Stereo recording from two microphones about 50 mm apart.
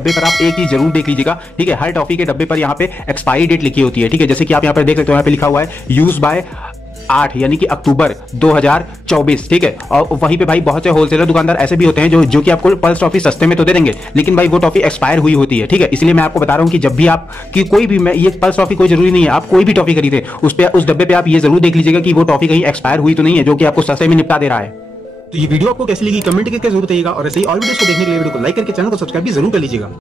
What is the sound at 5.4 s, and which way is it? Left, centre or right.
Speech, left.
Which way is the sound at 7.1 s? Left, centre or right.
Left.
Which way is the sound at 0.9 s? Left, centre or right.
Left.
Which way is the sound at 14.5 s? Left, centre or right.
Centre.